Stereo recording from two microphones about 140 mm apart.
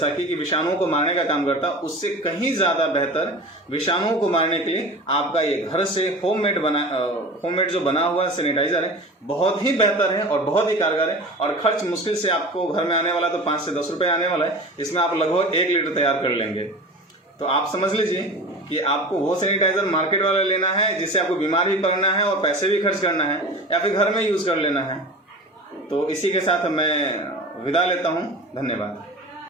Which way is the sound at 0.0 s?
45° left (ahead or behind).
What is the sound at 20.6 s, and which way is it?
A man's voice, 45° left (ahead or behind).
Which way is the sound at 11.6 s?
45° left (ahead or behind).